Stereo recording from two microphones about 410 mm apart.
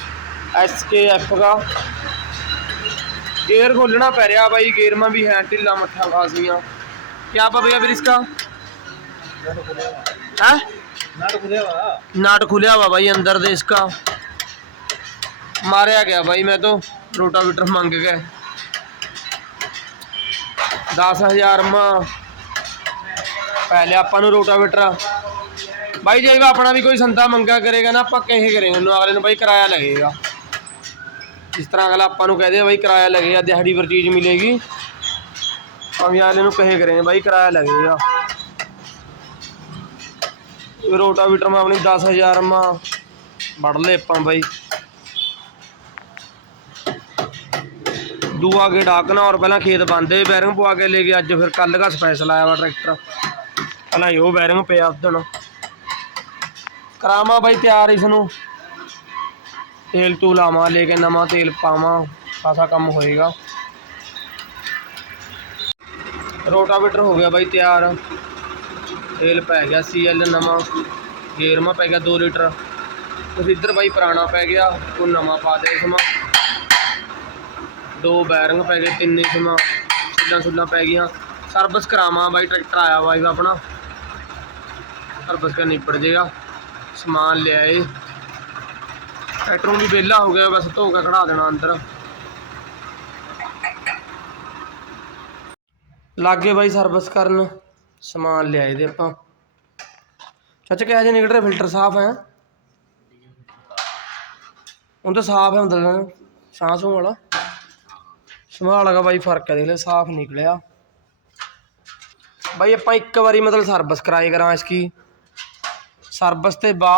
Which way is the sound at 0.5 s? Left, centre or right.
Left.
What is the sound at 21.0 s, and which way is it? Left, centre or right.
A man's voice, left.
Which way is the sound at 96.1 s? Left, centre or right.
Left.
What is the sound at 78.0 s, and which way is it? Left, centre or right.
Speech, left.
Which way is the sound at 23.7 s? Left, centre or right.
Left.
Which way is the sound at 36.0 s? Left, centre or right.
Left.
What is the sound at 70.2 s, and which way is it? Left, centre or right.
Speech, left.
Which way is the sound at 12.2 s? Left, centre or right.
Left.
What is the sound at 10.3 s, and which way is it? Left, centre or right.
Speech, left.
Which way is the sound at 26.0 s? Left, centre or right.
Left.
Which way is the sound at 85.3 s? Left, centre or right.
Left.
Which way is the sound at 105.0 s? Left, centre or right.
Left.